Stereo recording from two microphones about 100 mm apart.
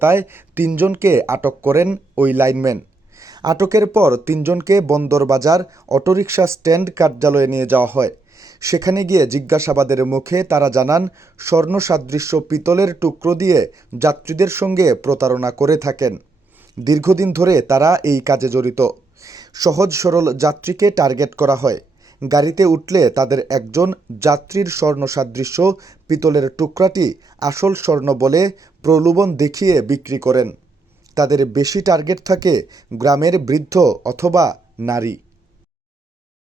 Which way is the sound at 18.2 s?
30° right (ahead or behind).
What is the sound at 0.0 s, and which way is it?
Speech, 25° right (ahead or behind).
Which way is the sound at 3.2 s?
35° right (ahead or behind).